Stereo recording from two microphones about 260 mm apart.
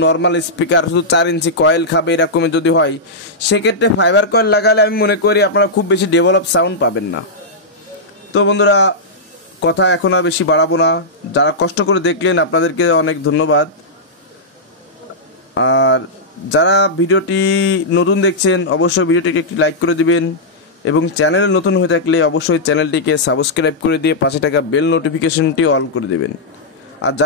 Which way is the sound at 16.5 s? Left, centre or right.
Left.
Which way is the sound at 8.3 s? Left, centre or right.
Left.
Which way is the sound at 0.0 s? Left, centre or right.
Left.